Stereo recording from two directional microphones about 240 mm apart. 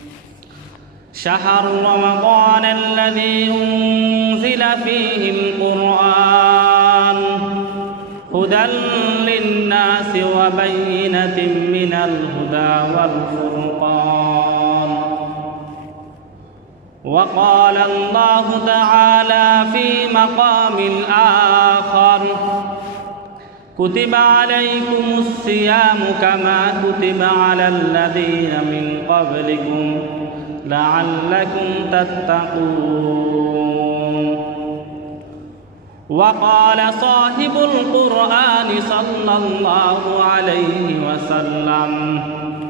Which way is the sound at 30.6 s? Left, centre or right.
Right.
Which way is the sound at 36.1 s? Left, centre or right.
Right.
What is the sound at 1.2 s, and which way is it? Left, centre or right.
Mantra, right.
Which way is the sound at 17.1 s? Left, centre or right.
Right.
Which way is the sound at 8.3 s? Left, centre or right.
Right.